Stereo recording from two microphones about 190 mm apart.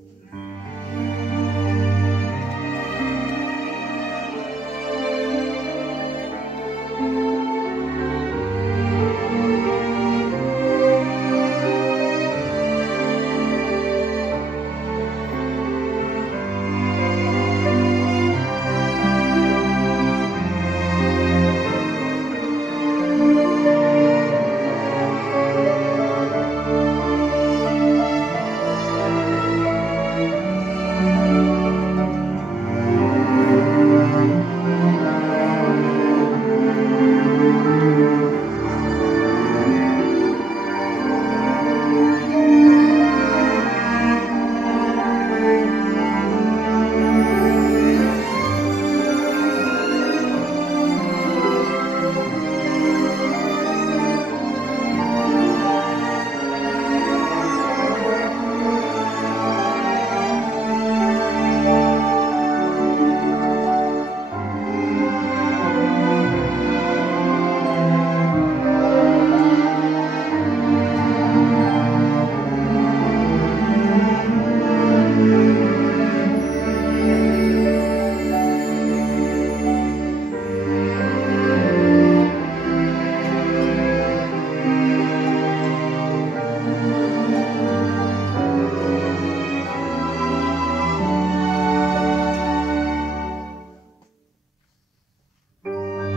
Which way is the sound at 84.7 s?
40° left (ahead or behind).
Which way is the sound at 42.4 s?
Centre (ahead or behind).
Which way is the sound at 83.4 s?
50° left (ahead or behind).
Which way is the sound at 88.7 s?
Centre (ahead or behind).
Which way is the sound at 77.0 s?
50° left (ahead or behind).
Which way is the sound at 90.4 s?
Centre (ahead or behind).